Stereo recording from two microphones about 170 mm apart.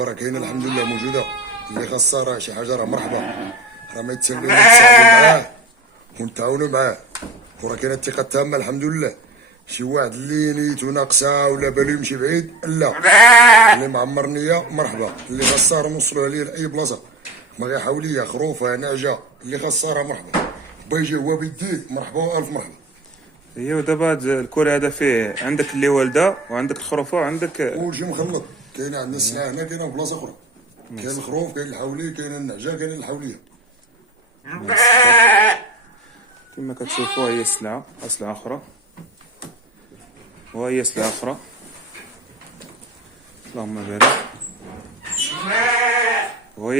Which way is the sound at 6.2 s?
85° right.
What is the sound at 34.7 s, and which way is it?
Speech, 20° left (ahead or behind).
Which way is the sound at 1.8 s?
80° right.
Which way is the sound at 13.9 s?
75° right (ahead or behind).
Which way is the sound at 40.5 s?
5° right (ahead or behind).